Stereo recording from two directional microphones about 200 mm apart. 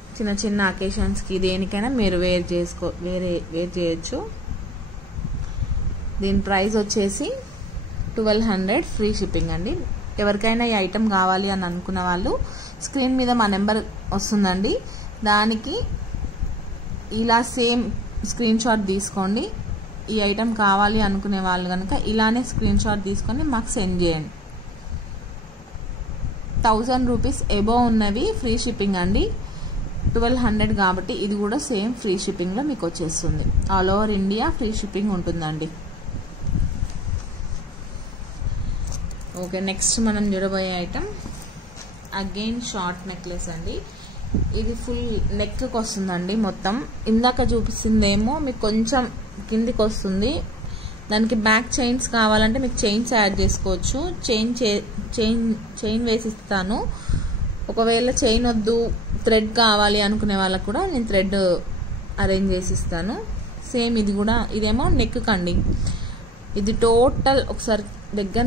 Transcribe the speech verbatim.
చిన్న చిన్న అకేషన్స్కి దేనికైనా మీరు వేర్ చేసుకో వేరే వేర్ చేయొచ్చు. దీని ప్రైస్ వచ్చేసి ట్వెల్వ్ హండ్రెడ్ ఫ్రీ షిప్పింగ్ అండి. ఎవరికైనా ఈ ఐటెం కావాలి అని అనుకున్న వాళ్ళు స్క్రీన్ మీద మా నెంబర్ వస్తుందండి, దానికి ఇలా సేమ్ స్క్రీన్ షాట్ తీసుకోండి. ఈ ఐటెం కావాలి అనుకునే వాళ్ళు కనుక ఇలానే స్క్రీన్ షాట్ తీసుకొని మాకు సెండ్ చేయండి. థౌజండ్ రూపీస్ ఎబోవ్ ఉన్నవి ఫ్రీ షిప్పింగ్ అండి. ట్వెల్వ్ హండ్రెడ్ కాబట్టి ఇది కూడా సేమ్ ఫ్రీ షిప్పింగ్లో మీకు వచ్చేస్తుంది. All over India free shipping ఉంటుందండి. ఓకే, నెక్స్ట్ మనం చూడబోయే ఐటెం అగైన్ షార్ట్ నెక్లెస్ అండి. ఇది ఫుల్ నెక్కి వస్తుందండి మొత్తం. ఇందాక చూపిస్తుందేమో మీకు కొంచెం కిందికి వస్తుంది. దానికి బ్యాక్ చైన్స్ కావాలంటే మీకు చైన్స్ యాడ్ చేసుకోవచ్చు. Chain chain chain వేసిస్తాను. ఒకవేళ చైన్ వద్దు థ్రెడ్ కావాలి అనుకునే వాళ్ళకు కూడా నేను థ్రెడ్ అరేంజ్ చేసి ఇస్తాను. సేమ్ ఇది కూడా, ఇదేమో నెక్ కండి. ఇది టోటల్ ఒకసారి దగ్గర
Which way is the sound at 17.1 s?
15° right (ahead or behind).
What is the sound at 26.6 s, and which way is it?
A woman's voice, 20° right (ahead or behind).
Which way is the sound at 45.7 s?
20° right (ahead or behind).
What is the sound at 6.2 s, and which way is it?
A woman's voice, 15° right (ahead or behind).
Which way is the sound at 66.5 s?
20° right (ahead or behind).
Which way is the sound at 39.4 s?
25° right (ahead or behind).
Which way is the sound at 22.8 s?
20° right (ahead or behind).